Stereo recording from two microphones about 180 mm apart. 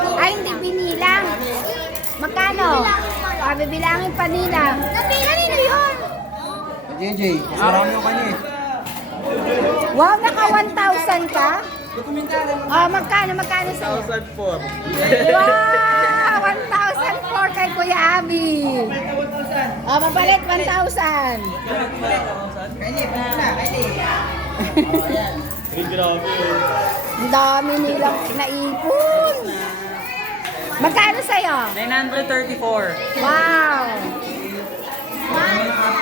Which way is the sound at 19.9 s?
30° right (ahead or behind).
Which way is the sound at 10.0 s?
10° right (ahead or behind).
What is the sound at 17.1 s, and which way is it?
Chatter, 10° right (ahead or behind).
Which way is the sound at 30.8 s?
5° right (ahead or behind).